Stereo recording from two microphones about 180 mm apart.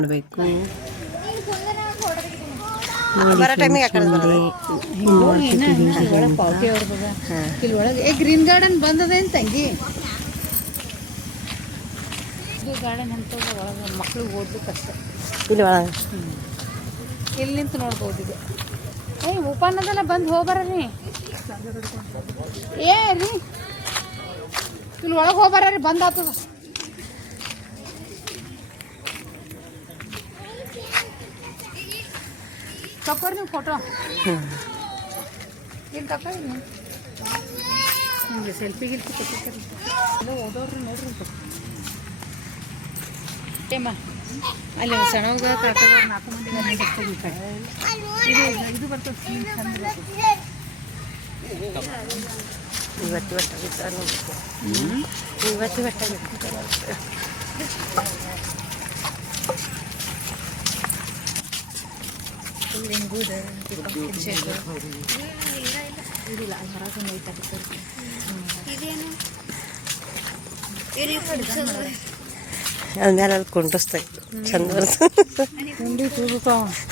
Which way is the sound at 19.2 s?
10° right (ahead or behind).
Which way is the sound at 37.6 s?
60° right (ahead or behind).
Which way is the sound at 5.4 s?
50° left (ahead or behind).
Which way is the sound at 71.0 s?
35° right (ahead or behind).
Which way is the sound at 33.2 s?
15° right (ahead or behind).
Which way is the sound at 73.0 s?
10° right (ahead or behind).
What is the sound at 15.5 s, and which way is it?
Speech, 15° right (ahead or behind).